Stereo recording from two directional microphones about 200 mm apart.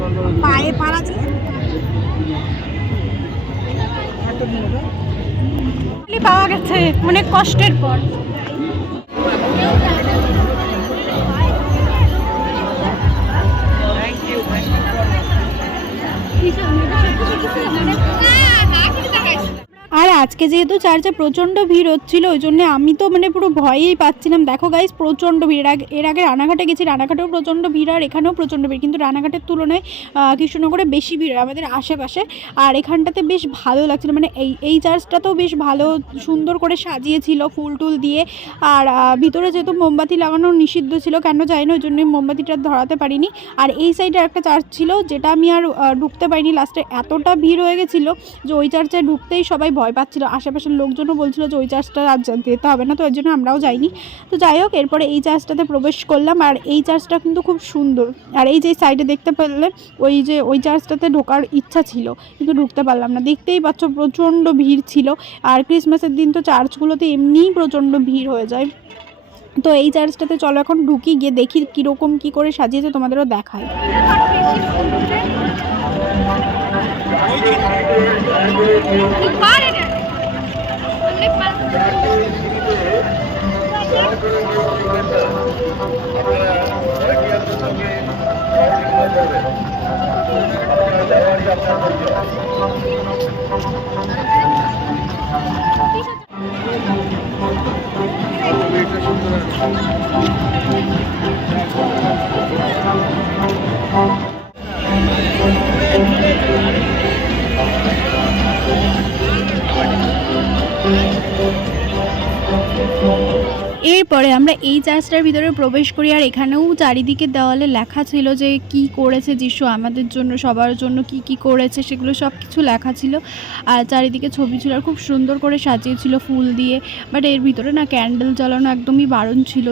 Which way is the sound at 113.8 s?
45° right (ahead or behind).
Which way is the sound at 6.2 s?
10° left (ahead or behind).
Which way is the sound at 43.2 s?
35° right (ahead or behind).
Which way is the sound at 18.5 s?
40° left (ahead or behind).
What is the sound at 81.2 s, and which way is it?
Music, centre (ahead or behind).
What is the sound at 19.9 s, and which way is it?
Speech, 45° right (ahead or behind).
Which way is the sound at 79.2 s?
5° left (ahead or behind).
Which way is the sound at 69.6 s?
35° right (ahead or behind).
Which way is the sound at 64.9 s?
35° right (ahead or behind).